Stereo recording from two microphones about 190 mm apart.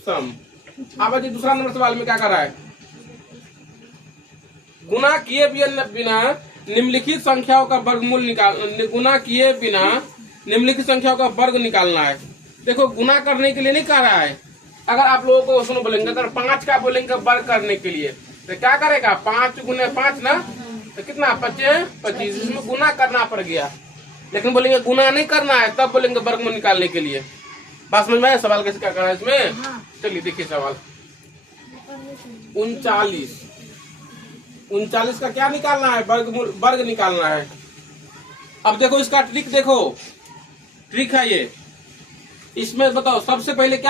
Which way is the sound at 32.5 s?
20° left (ahead or behind).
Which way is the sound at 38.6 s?
30° left (ahead or behind).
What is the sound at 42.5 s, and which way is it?
Speech, 35° left (ahead or behind).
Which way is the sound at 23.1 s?
15° left (ahead or behind).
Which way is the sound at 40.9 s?
40° left (ahead or behind).